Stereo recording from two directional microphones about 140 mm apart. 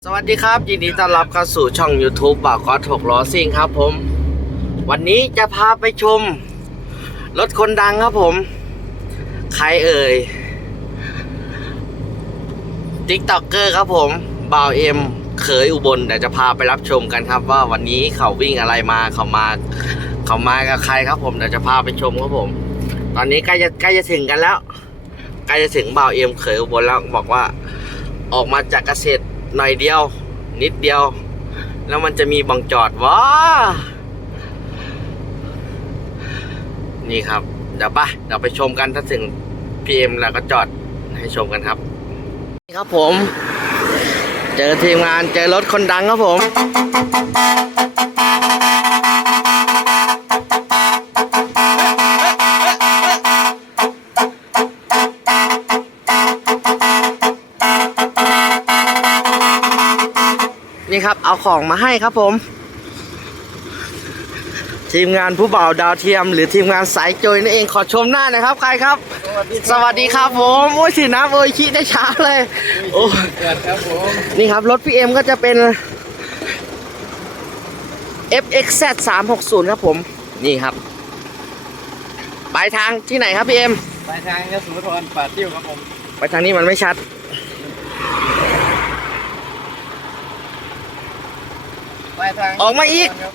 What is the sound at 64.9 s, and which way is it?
Speech, 15° right (ahead or behind).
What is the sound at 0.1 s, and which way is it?
Speech, centre (ahead or behind).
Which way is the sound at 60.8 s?
5° right (ahead or behind).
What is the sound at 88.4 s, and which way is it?
Vehicle, 90° left.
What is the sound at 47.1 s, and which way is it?
Vehicle, 25° right (ahead or behind).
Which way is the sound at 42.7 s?
Centre (ahead or behind).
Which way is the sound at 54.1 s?
20° right (ahead or behind).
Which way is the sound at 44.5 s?
10° right (ahead or behind).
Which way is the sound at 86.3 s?
35° right (ahead or behind).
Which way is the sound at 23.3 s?
10° left (ahead or behind).